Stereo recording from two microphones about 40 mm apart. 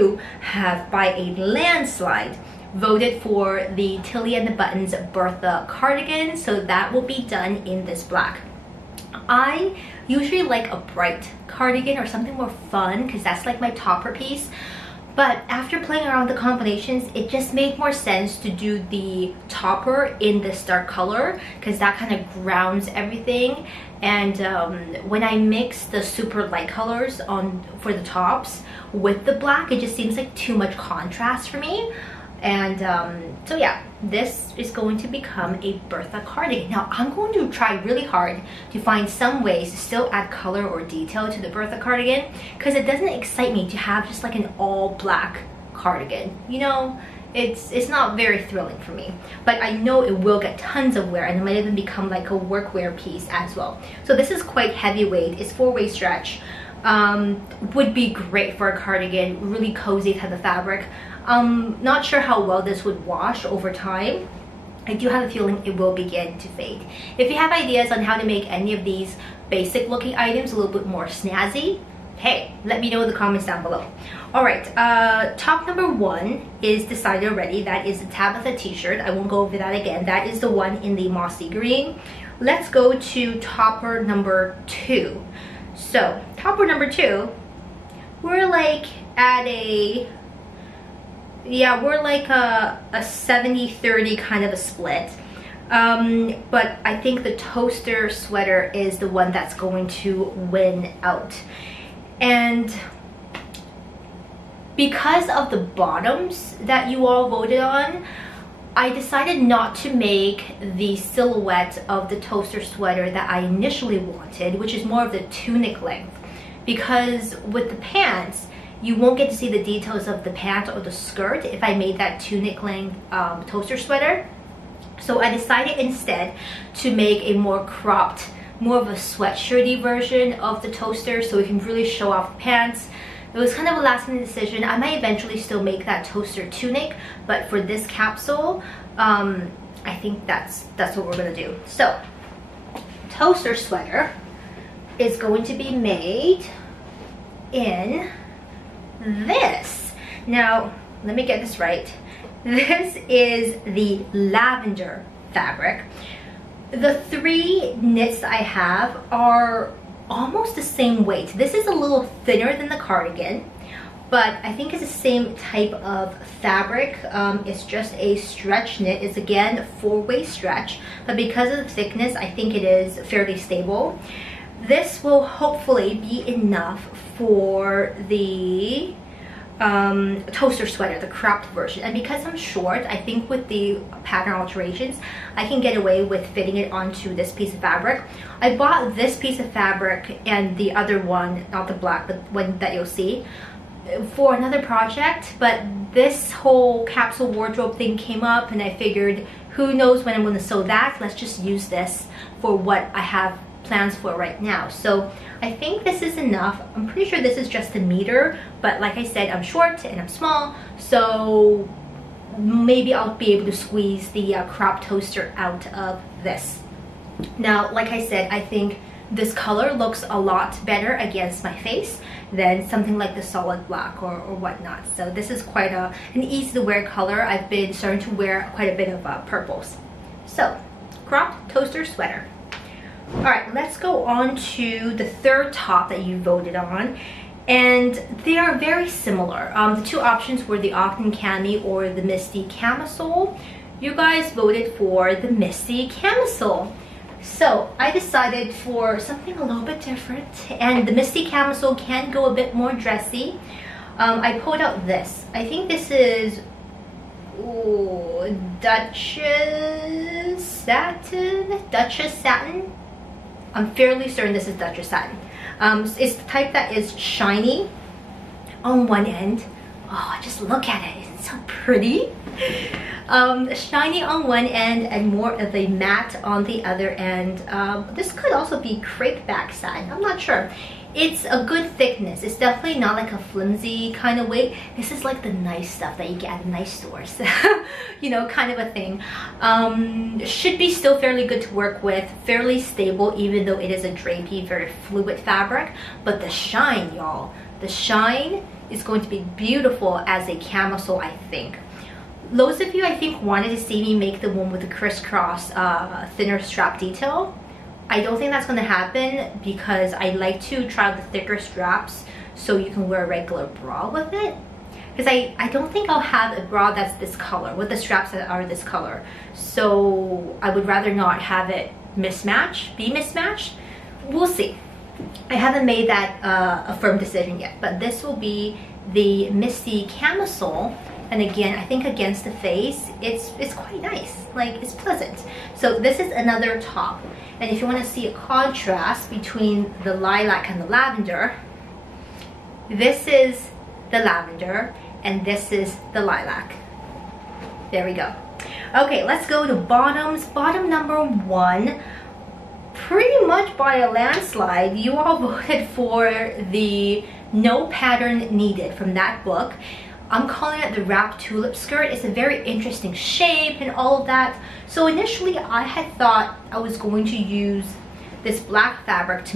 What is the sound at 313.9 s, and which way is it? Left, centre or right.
A woman's voice, centre.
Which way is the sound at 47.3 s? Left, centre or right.
Centre.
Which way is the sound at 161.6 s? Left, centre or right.
Centre.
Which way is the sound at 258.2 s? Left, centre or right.
Centre.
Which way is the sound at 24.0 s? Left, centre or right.
Centre.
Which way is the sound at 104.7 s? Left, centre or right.
Centre.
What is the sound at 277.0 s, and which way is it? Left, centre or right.
Speech, centre.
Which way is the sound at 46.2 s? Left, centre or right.
Centre.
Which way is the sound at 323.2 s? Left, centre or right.
Centre.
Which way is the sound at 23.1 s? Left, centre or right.
Centre.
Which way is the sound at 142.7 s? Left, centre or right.
Centre.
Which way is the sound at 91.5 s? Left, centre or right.
Centre.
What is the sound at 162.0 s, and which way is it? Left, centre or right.
A woman's voice, centre.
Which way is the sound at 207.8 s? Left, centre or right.
Centre.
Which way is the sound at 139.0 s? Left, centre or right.
Centre.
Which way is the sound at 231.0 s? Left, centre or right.
Centre.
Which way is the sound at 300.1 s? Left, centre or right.
Centre.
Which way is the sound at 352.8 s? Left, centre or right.
Centre.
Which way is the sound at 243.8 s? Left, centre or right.
Centre.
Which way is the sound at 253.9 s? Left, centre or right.
Centre.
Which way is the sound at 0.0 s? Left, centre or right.
Centre.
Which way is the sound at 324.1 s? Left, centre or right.
Centre.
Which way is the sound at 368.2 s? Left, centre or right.
Centre.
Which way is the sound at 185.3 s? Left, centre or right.
Centre.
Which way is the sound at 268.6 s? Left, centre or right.
Centre.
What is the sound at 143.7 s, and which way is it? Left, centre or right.
A woman's voice, centre.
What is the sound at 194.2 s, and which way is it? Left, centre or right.
A woman's voice, centre.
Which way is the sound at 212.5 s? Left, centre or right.
Centre.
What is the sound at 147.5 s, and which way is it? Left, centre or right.
A woman's voice, centre.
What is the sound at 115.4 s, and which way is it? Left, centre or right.
A woman's voice, centre.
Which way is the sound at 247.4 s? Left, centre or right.
Centre.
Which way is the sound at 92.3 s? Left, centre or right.
Centre.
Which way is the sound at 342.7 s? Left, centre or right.
Centre.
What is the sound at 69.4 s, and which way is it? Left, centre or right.
A woman's voice, centre.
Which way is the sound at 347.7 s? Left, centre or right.
Centre.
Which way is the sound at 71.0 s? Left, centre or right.
Centre.